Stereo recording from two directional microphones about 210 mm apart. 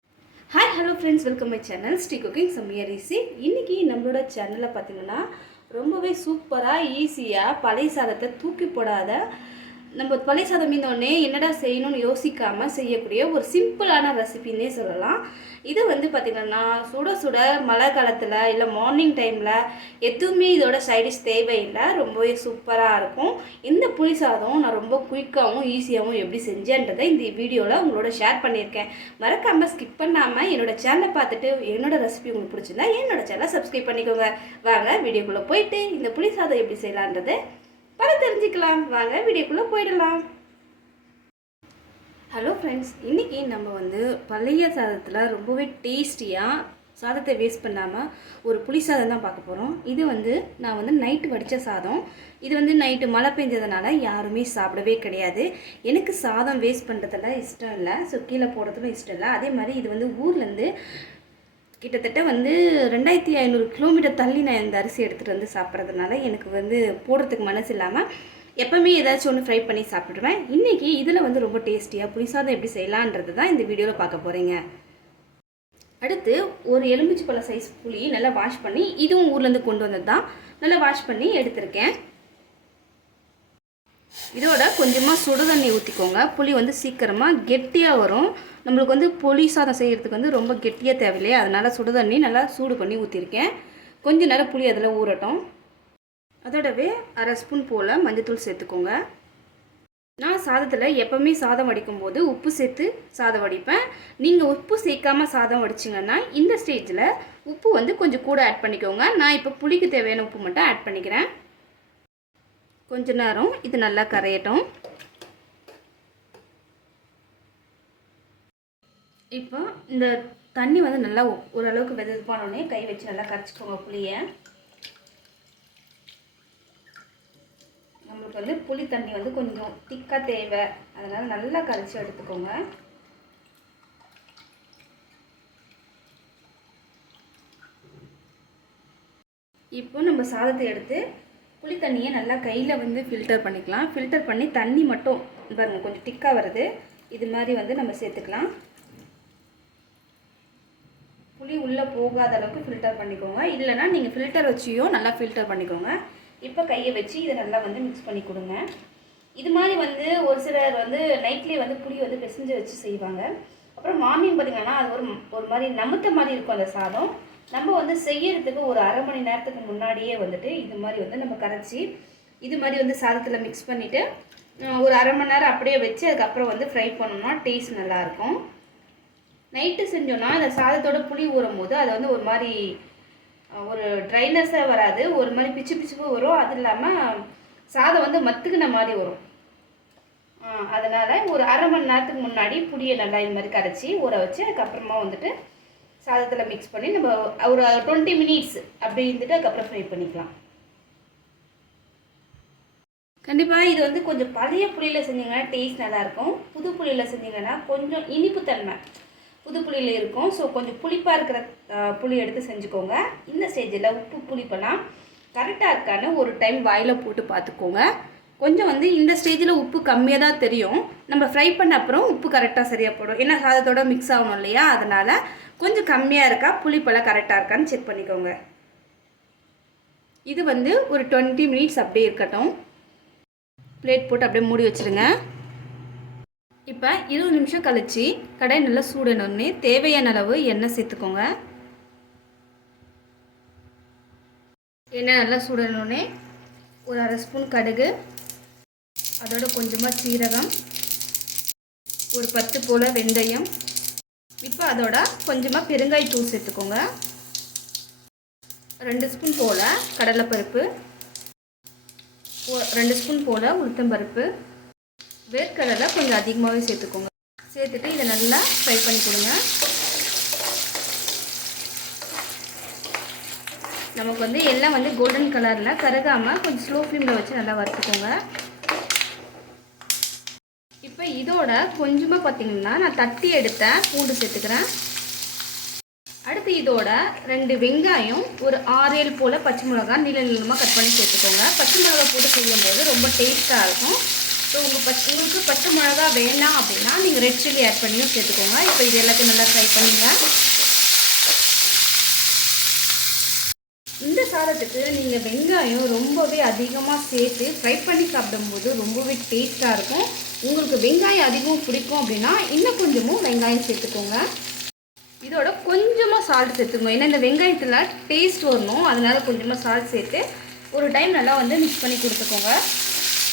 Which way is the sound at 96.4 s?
50° right (ahead or behind).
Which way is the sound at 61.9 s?
50° right (ahead or behind).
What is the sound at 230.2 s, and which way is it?
A woman's voice, 55° right (ahead or behind).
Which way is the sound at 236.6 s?
50° left (ahead or behind).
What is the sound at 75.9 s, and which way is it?
A woman's voice, 50° right (ahead or behind).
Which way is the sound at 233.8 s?
45° right (ahead or behind).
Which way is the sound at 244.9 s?
50° left (ahead or behind).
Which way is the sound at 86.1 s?
55° right (ahead or behind).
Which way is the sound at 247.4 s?
55° left (ahead or behind).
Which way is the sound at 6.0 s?
30° right (ahead or behind).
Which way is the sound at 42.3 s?
30° right (ahead or behind).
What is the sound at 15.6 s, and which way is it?
A woman's voice, 35° right (ahead or behind).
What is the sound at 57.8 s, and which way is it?
A woman's voice, 55° right (ahead or behind).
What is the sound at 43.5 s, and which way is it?
A woman's voice, 55° right (ahead or behind).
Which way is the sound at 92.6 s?
45° right (ahead or behind).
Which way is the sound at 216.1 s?
45° right (ahead or behind).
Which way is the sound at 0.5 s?
35° right (ahead or behind).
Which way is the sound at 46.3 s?
50° right (ahead or behind).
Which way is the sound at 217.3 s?
60° right (ahead or behind).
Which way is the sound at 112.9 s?
55° right (ahead or behind).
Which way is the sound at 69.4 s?
45° right (ahead or behind).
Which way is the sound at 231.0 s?
55° right (ahead or behind).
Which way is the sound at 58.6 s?
70° right (ahead or behind).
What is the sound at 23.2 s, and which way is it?
A woman's voice, 35° right (ahead or behind).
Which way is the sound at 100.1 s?
45° right (ahead or behind).